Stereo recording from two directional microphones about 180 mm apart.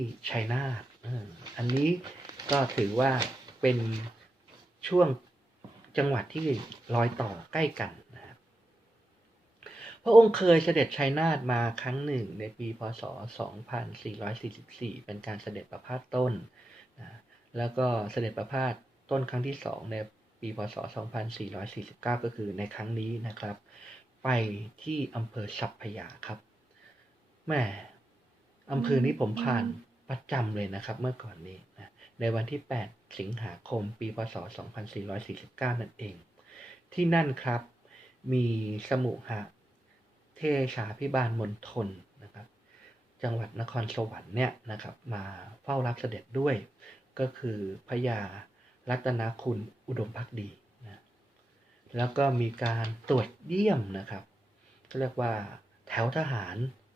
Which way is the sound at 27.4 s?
5° left (ahead or behind).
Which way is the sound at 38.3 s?
5° left (ahead or behind).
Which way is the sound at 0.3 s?
5° left (ahead or behind).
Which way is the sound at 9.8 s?
5° left (ahead or behind).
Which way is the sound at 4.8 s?
5° left (ahead or behind).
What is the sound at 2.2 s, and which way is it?
Speech, 20° right (ahead or behind).